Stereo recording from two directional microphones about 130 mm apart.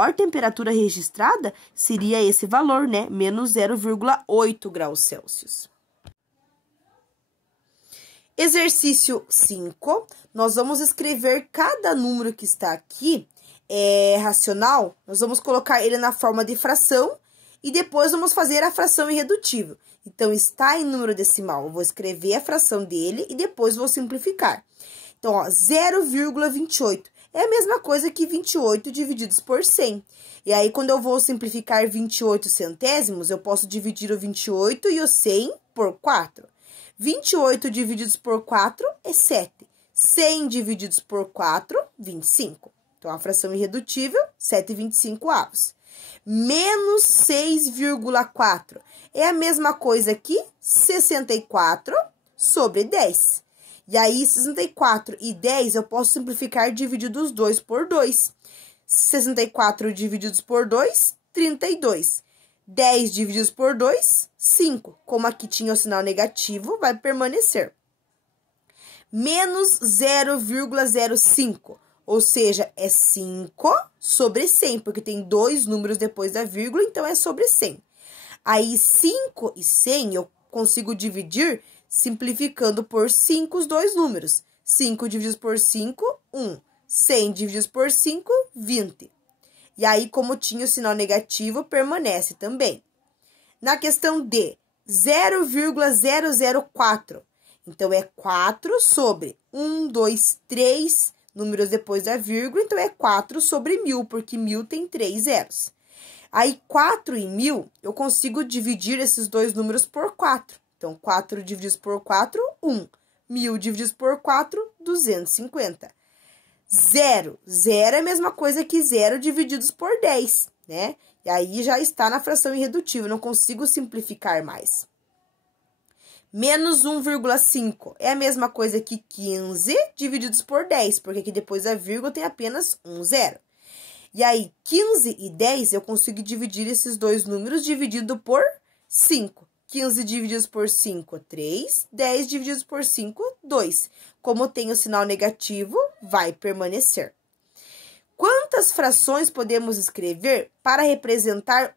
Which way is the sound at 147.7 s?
15° right (ahead or behind).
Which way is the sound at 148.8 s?
15° right (ahead or behind).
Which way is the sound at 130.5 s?
15° right (ahead or behind).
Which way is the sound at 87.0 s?
15° right (ahead or behind).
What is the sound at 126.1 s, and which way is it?
Speech, 15° right (ahead or behind).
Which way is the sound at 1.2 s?
10° right (ahead or behind).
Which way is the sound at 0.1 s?
10° right (ahead or behind).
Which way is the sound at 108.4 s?
15° right (ahead or behind).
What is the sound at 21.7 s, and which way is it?
Speech, 20° right (ahead or behind).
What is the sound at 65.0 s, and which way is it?
Speech, 15° right (ahead or behind).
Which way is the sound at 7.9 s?
10° right (ahead or behind).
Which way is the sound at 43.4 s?
15° right (ahead or behind).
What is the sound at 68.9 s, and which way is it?
Speech, 15° right (ahead or behind).